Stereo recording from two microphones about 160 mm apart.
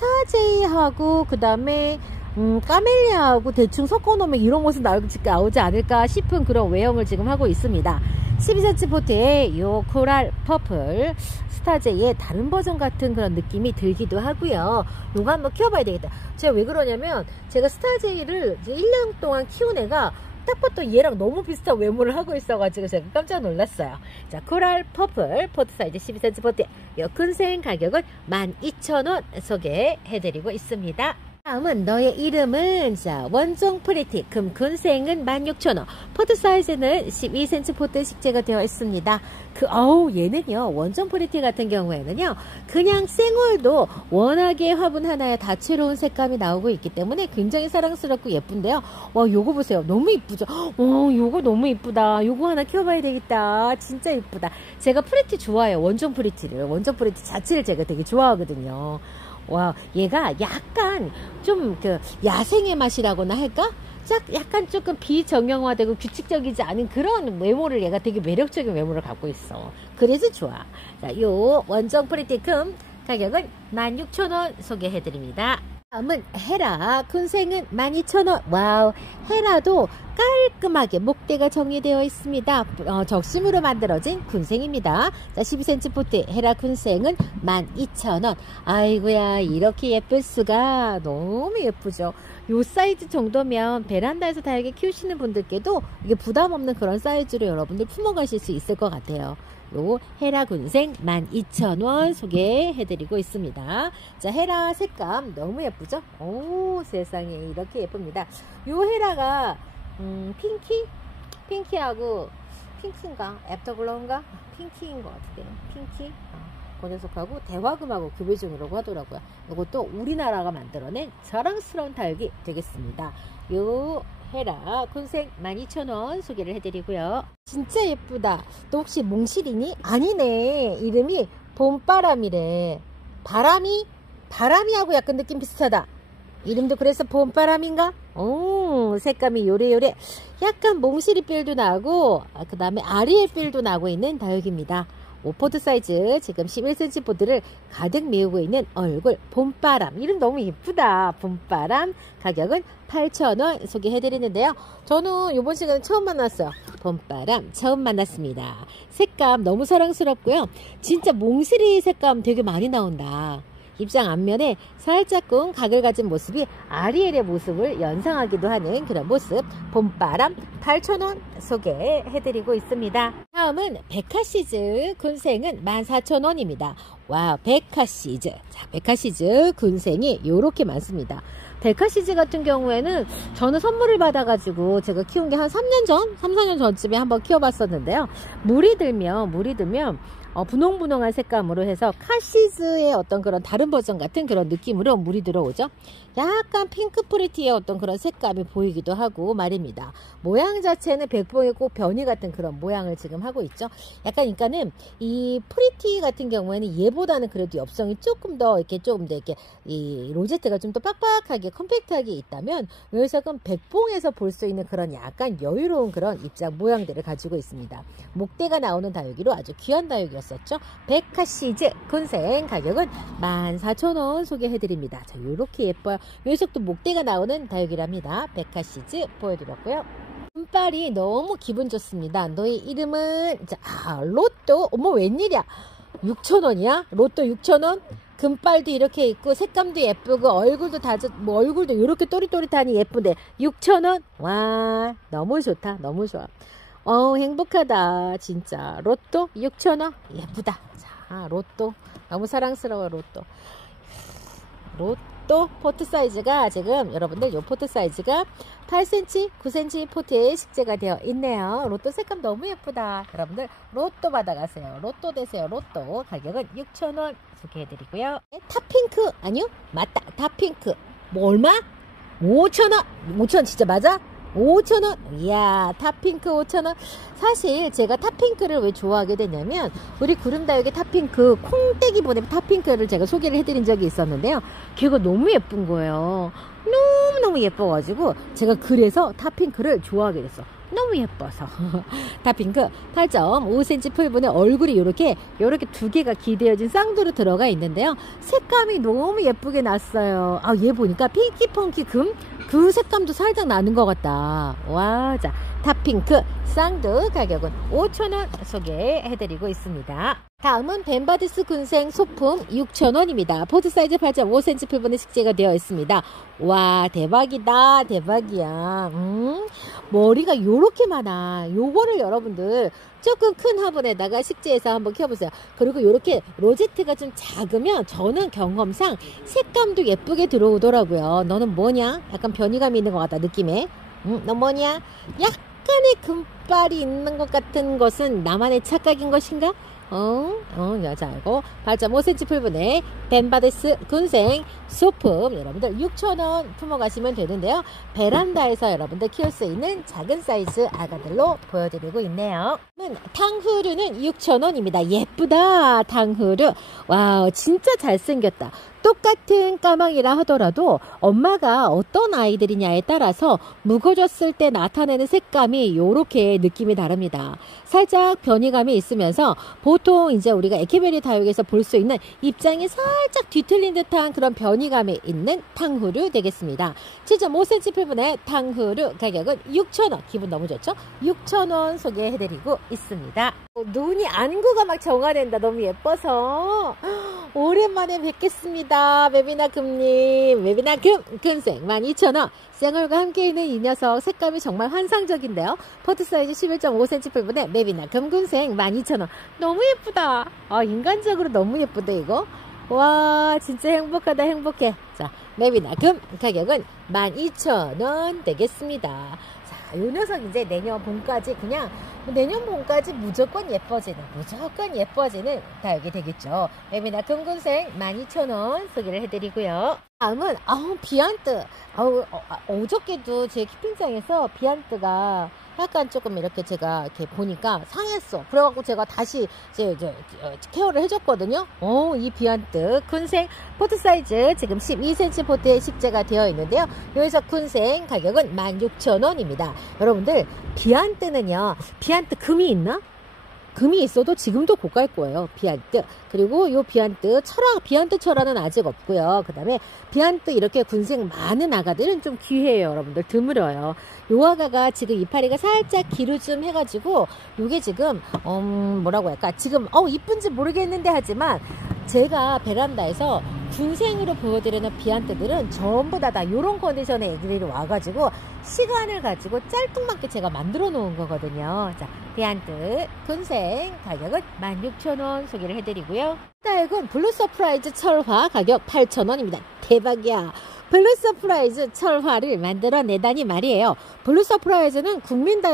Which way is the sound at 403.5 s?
10° right (ahead or behind).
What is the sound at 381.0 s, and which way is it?
Speech, 20° right (ahead or behind).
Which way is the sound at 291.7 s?
35° right (ahead or behind).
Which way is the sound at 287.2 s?
15° right (ahead or behind).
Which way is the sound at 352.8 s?
30° right (ahead or behind).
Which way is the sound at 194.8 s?
50° right (ahead or behind).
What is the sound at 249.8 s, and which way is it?
Speech, 25° right (ahead or behind).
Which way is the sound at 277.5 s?
25° right (ahead or behind).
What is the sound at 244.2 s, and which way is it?
Speech, 20° right (ahead or behind).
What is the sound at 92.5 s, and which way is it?
A woman's voice, centre (ahead or behind).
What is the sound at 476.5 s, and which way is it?
Speech, 20° right (ahead or behind).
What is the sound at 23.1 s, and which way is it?
Speech, 10° right (ahead or behind).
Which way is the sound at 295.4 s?
5° right (ahead or behind).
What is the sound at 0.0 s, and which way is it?
Speech, 15° right (ahead or behind).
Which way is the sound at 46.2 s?
20° right (ahead or behind).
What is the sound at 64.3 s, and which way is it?
Speech, 10° right (ahead or behind).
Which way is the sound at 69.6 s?
20° right (ahead or behind).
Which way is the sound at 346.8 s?
25° right (ahead or behind).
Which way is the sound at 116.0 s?
15° right (ahead or behind).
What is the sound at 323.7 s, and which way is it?
Speech, 25° right (ahead or behind).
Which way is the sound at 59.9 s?
10° right (ahead or behind).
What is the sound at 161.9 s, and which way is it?
Speech, 40° right (ahead or behind).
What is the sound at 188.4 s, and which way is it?
A woman's voice, 5° right (ahead or behind).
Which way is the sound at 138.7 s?
10° right (ahead or behind).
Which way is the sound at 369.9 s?
30° right (ahead or behind).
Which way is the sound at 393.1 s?
25° right (ahead or behind).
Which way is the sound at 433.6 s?
15° right (ahead or behind).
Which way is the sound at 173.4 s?
30° right (ahead or behind).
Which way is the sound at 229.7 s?
20° right (ahead or behind).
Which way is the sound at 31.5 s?
20° right (ahead or behind).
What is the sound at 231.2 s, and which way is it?
Speech, 30° right (ahead or behind).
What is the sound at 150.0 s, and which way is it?
A woman's voice, 5° right (ahead or behind).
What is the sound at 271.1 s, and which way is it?
Speech, 45° right (ahead or behind).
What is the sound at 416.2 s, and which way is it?
Speech, 20° right (ahead or behind).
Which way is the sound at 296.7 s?
15° right (ahead or behind).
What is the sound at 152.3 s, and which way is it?
Speech, 20° right (ahead or behind).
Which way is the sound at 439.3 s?
20° right (ahead or behind).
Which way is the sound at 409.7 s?
15° right (ahead or behind).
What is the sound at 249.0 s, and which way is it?
Speech, 5° right (ahead or behind).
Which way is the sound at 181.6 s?
10° right (ahead or behind).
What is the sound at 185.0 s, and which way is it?
A woman's voice, 20° right (ahead or behind).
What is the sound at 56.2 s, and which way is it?
A woman's voice, 15° right (ahead or behind).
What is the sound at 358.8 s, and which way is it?
Speech, 20° right (ahead or behind).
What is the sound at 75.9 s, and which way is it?
Speech, 20° right (ahead or behind).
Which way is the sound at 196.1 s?
25° right (ahead or behind).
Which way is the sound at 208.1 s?
30° right (ahead or behind).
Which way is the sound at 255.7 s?
30° right (ahead or behind).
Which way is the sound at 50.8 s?
10° right (ahead or behind).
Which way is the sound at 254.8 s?
45° right (ahead or behind).